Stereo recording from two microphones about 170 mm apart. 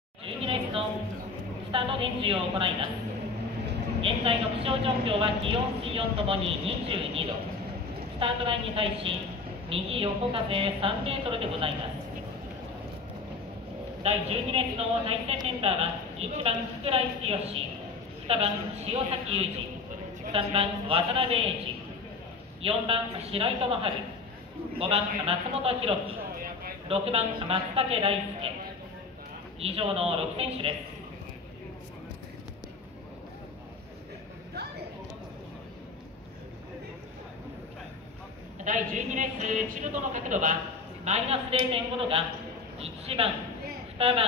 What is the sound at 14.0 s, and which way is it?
A woman's voice, 35° right (ahead or behind).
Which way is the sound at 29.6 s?
35° right (ahead or behind).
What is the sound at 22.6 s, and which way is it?
A woman's voice, 35° right (ahead or behind).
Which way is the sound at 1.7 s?
30° right (ahead or behind).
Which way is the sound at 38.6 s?
50° right (ahead or behind).